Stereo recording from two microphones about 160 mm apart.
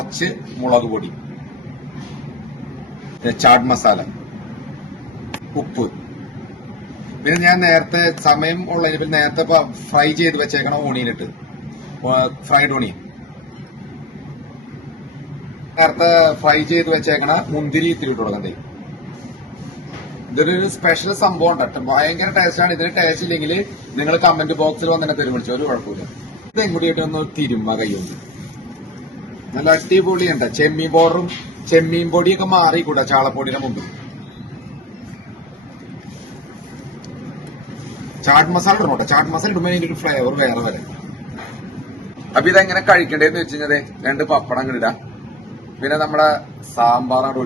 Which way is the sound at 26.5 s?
50° left (ahead or behind).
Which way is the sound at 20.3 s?
45° left (ahead or behind).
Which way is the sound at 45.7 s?
10° left (ahead or behind).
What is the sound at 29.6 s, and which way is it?
Speech, 65° left (ahead or behind).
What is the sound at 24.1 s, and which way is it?
Speech, 45° left (ahead or behind).